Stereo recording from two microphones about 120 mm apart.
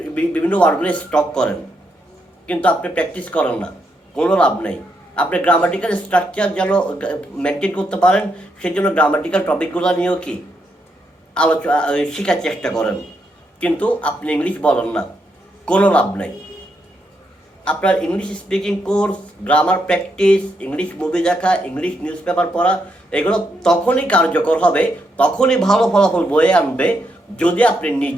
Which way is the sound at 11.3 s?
10° left (ahead or behind).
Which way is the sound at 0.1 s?
10° left (ahead or behind).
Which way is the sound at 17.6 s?
10° left (ahead or behind).